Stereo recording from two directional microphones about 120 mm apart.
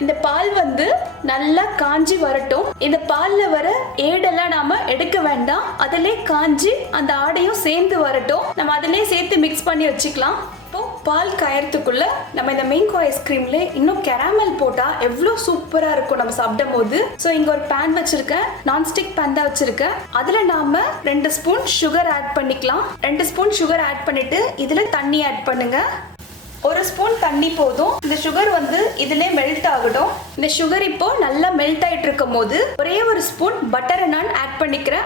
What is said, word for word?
இந்த பால் வந்து நல்லா காஞ்சி வரட்டும். இந்த பால்ல வர ஏடெல்லாம் நாம எடுக்க வேண்டாம். அதிலே காஞ்சி அந்த ஆடையும் சேர்ந்து வரட்டும். நம்ம அதிலே சேர்த்து மிக்ஸ் பண்ணி வச்சுக்கலாம். இப்போ பால் காயறதுக்குள்ள நம்ம இந்த மேங்கோ ஐஸ்கிரீம்ல இன்னும் கேரமல் போட்டா எவ்வளவு சூப்பரா இருக்கும் நம்ம சாப்பிடும் போது. ஸோ இங்க ஒரு பேன் வச்சிருக்கேன், நான்ஸ்டிக் பேன் தான் வச்சிருக்கேன். அதுல நாம ரெண்டு ஸ்பூன் சுகர் ஆட் பண்ணிக்கலாம். ரெண்டு ஸ்பூன் சுகர் ஆட் பண்ணிட்டு இதுல தண்ணி ஆட் பண்ணுங்க. ஒரு ஸ்பூன் தண்ணி போதும். இந்த சுகர் வந்து இதுல மெல்ட் ஆகட்டும். இந்த சுகர் இப்போ நல்லா மெல்ட் ஆயிட்டு இருக்கும் போது ஒரே ஒரு ஸ்பூன் பட்டரை நான் ஆட் பண்ணிக்கிறேன்.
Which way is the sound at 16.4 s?
40° left (ahead or behind).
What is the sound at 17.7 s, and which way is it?
A woman's voice, 40° left (ahead or behind).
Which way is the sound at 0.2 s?
40° left (ahead or behind).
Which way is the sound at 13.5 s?
40° left (ahead or behind).